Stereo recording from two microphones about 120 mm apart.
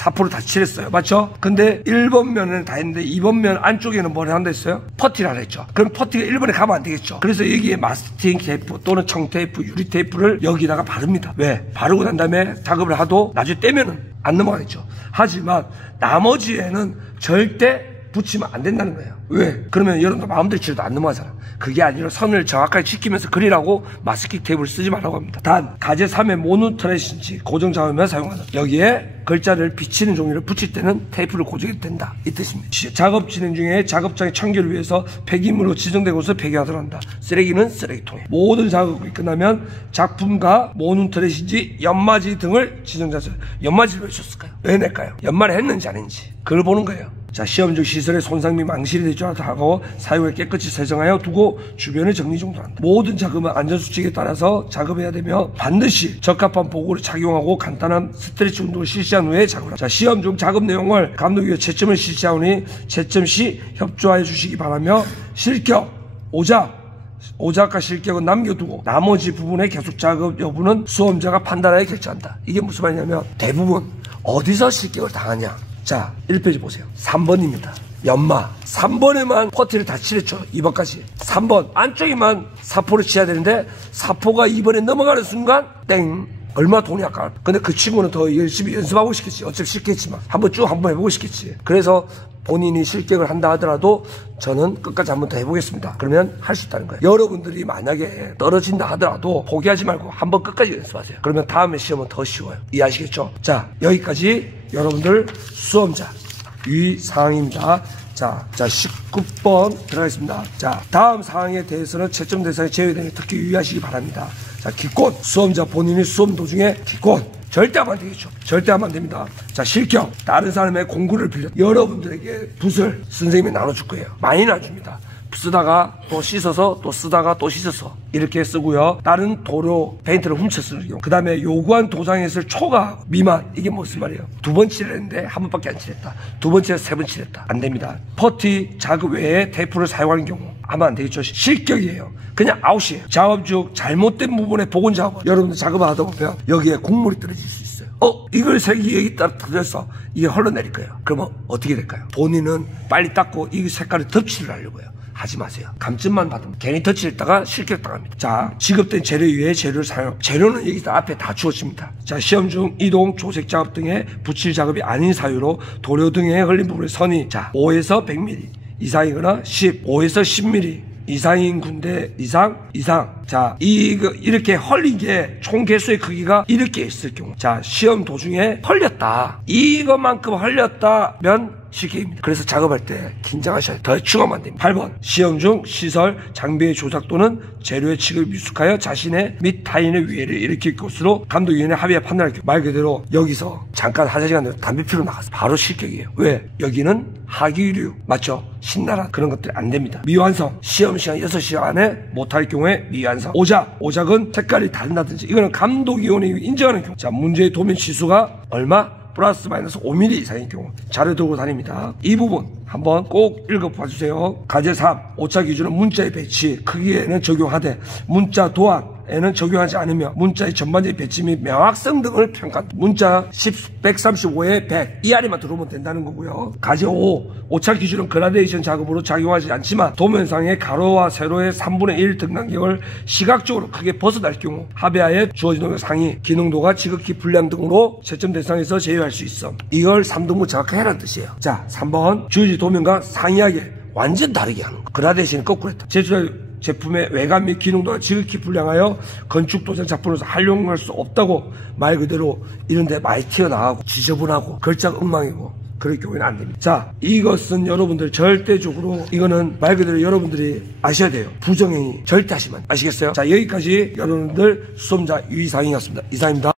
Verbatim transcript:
사 퍼센트 다 칠했어요. 맞죠? 근데 일 번 면은 다 했는데 이 번 면 안쪽에는 뭘 한다 했어요? 퍼티를 하라 했죠. 그럼 퍼티가 일 번에 가면 안 되겠죠. 그래서 여기에 마스킹 테이프 또는 청테이프, 유리 테이프를 여기다가 바릅니다. 왜? 바르고 난 다음에 작업을 하도 나중에 떼면은 안 넘어가겠죠. 하지만 나머지에는 절대 붙이면 안 된다는 거예요. 왜? 그러면 여러분들 마음대로 칠해도 안 넘어가잖아. 그게 아니라 선을 정확하게 지키면서 그리라고 마스킹 테이프를 쓰지 말라고 합니다. 단 가제 삼의 모노트레신지 고정 작업에만 사용하는, 여기에 글자를 비치는 종이를 붙일 때는 테이프를 고정해도 된다, 이 뜻입니다. 작업 진행 중에 작업장의 청결을 위해서 폐기물로 지정된 곳을 폐기하도록 한다. 쓰레기는 쓰레기통에. 모든 작업이 끝나면 작품과 모노트레신지, 연마지 등을 지정자서. 연마지를 왜 줬을까요? 왜 낼까요? 연마를 했는지 아닌지 그걸 보는 거예요. 자, 시험 중 시설의 손상 및 망실이 되지 않도록 하고 사용을 깨끗이 세정하여 두고 주변을 정리정돈한다. 모든 작업은 안전수칙에 따라서 작업해야 되며 반드시 적합한 보고를 착용하고 간단한 스트레치 운동을 실시한 후에 작업을 한다. 자, 시험 중 작업 내용을 감독이 채점을 실시하오니 채점 시 협조하여 주시기 바라며 실격, 오작, 오작과 실격은 남겨두고 나머지 부분의 계속 작업 여부는 수험자가 판단하여 결정한다. 이게 무슨 말이냐면 대부분 어디서 실격을 당하냐. 자, 일 페이지 보세요. 삼 번입니다. 연마. 삼 번에만 퍼티를 다 칠했죠. 이 번까지. 삼 번 안쪽에만 사포를 치야 되는데 사포가 이 번에 넘어가는 순간 땡. 얼마나 돈이 아까워. 근데 그 친구는 더 열심히 연습하고 싶겠지. 어차피 싫겠지만 한번 쭉 한번 해보고 싶겠지. 그래서 본인이 실격을 한다 하더라도 저는 끝까지 한번 더 해보겠습니다. 그러면 할 수 있다는 거예요. 여러분들이 만약에 떨어진다 하더라도 포기하지 말고 한번 끝까지 연습하세요. 그러면 다음에 시험은 더 쉬워요. 이해하시겠죠? 자, 여기까지 여러분들 수험자 유의 사항입니다. 자, 자 십구 번 들어가겠습니다. 자, 다음 사항에 대해서는 채점 대상에 제외되니 특히 유의하시기 바랍니다. 자, 기권. 수험자 본인이 수험 도중에 기권. 절대 하면 안 되겠죠. 절대 하면 안 됩니다. 자, 실격. 다른 사람의 공구를 빌려 여러분들에게 붓을 선생님이 나눠줄 거예요. 많이 나눠줍니다. 쓰다가 또 씻어서 또 쓰다가 또 씻어서 이렇게 쓰고요. 다른 도료 페인트를 훔쳐 쓰는 경우. 그 다음에 요구한 도장에서 초과 미만. 이게 무슨 말이에요? 두 번 칠했는데 한 번밖에 안 칠했다. 두 번 칠해서 세 번 칠했다. 안 됩니다. 퍼티 작업 외에 테이프를 사용하는 경우 하면 안 되겠죠. 실격이에요. 그냥 아웃이에요. 작업 중 잘못된 부분의 복원 작업. 여러분들 작업을 하다 보면 여기에 국물이 떨어질 수 있어요. 어? 이걸 색이 여기 떨어져서 이게 흘러내릴 거예요. 그러면 어떻게 될까요? 본인은 빨리 닦고 이 색깔을 덮칠을 하려고 해요. 하지 마세요. 감점만 받으면 괜히 덧칠했다가 실격당합니다. 자, 지급된 재료 외에 재료를 사용. 재료는 여기서 앞에 다 주어집니다. 자, 시험 중 이동, 조색 작업 등의 붙일 작업이 아닌 사유로 도료 등에 흘린 부분의 선이 자 오에서 백 밀리미터 이상이거나 십, 오에서 십 밀리미터 이상인 군데 이상 이상. 자, 이거 이렇게 헐린 게 총 개수의 크기가 이렇게 있을 경우. 자, 시험 도중에 헐렸다. 이것만큼 헐렸다면 실격입니다. 그래서 작업할 때 긴장하셔야 돼요. 더 추가하면 안 됩니다. 팔 번. 시험 중 시설, 장비의 조작 또는 재료의 취급을 미숙하여 자신의 및 타인의 위해를 일으킬 것으로 감독위원회 합의에 판단할 경우. 말 그대로 여기서 잠깐 한 시간 내로 담배 피러 나갔어. 바로 실격이에요. 왜? 여기는 하기류 맞죠? 신나라 그런 것들이 안 됩니다. 미완성. 시험 시간 여섯 시간 안에 못할 경우에 미완성. 오작. 오작은 색깔이 다른다든지 이거는 감독위원회가 인정하는 경우. 자, 문제의 도면 치수가 얼마? 플러스 마이너스 오 밀리미터 이상인 경우 자료 들고 다닙니다. 이 부분 한번 꼭 읽어봐주세요. 가제 삼. 오차 기준은 문자의 배치, 크기에는 적용하되 문자 도안에는 적용하지 않으며 문자의 전반적인 배치 및 명확성 등을 평가한다. 문자 십, 백삼십오에 백 이 안에만 들어오면 된다는 거고요. 가제 오. 오차 기준은 그라데이션 작업으로 작용하지 않지만 도면상의 가로와 세로의 삼분의 일 등간격을 시각적으로 크게 벗어날 경우 합의하에 주어진 동의 상위, 기능도가 지극히 불량 등으로 채점 대상에서 제외할 수 있어. 이걸 삼 등분 정확하게 해라는 뜻이에요. 자, 삼 번. 주어진 도면과 상이하게 완전 다르게 하는 거. 그라데이션이 거꾸로 했다. 제출 제품의 외관 및 기능도가 지극히 불량하여 건축 도장 작품으로서 활용할 수 없다고 말 그대로 이런데 많이 튀어나가고 지저분하고 글자가 엉망이고 그럴 경우에는 안 됩니다. 자, 이것은 여러분들 절대적으로 이거는 말 그대로 여러분들이 아셔야 돼요. 부정행위 절대 하시면 아시겠어요? 자, 여기까지 여러분들 수험자 유의사항이었습니다. 이상입니다.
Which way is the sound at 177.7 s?
5° right (ahead or behind).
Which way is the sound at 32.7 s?
5° right (ahead or behind).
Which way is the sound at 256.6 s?
20° right (ahead or behind).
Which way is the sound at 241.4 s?
20° right (ahead or behind).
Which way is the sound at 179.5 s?
10° right (ahead or behind).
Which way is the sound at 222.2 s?
25° right (ahead or behind).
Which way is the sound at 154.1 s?
Centre (ahead or behind).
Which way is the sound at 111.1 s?
25° right (ahead or behind).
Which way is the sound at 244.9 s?
20° right (ahead or behind).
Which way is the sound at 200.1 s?
10° right (ahead or behind).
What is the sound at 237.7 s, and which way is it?
A man's voice, 15° right (ahead or behind).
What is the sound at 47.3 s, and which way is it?
Speech, 10° right (ahead or behind).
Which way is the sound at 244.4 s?
30° right (ahead or behind).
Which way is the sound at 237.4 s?
40° right (ahead or behind).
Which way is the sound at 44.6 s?
5° right (ahead or behind).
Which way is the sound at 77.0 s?
15° right (ahead or behind).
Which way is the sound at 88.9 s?
20° right (ahead or behind).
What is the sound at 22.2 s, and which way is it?
Speech, 10° right (ahead or behind).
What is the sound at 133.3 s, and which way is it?
A man's voice, 15° right (ahead or behind).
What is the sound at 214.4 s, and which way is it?
Speech, 20° right (ahead or behind).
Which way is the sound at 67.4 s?
20° right (ahead or behind).